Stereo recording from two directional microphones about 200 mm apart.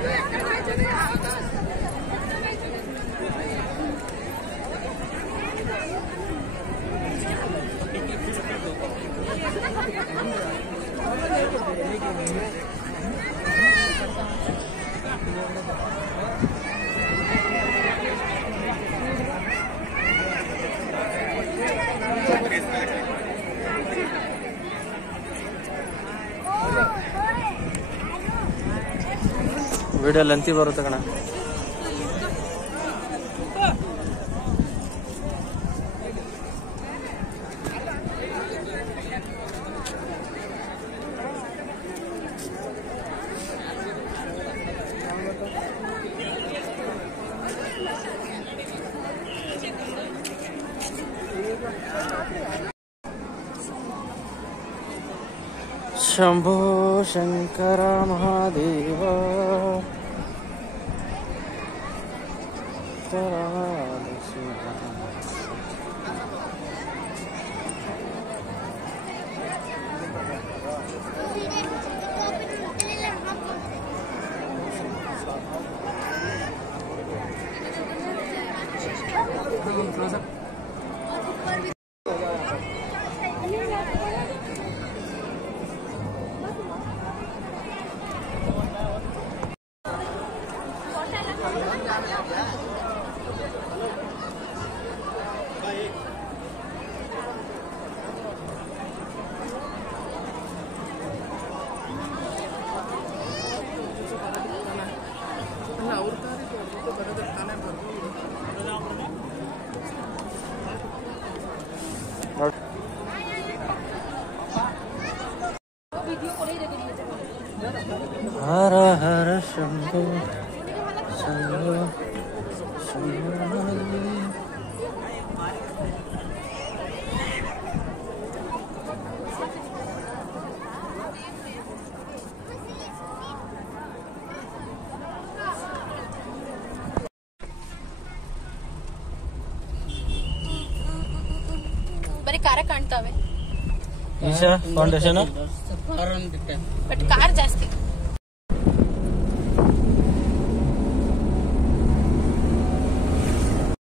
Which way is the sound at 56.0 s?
5° left (ahead or behind).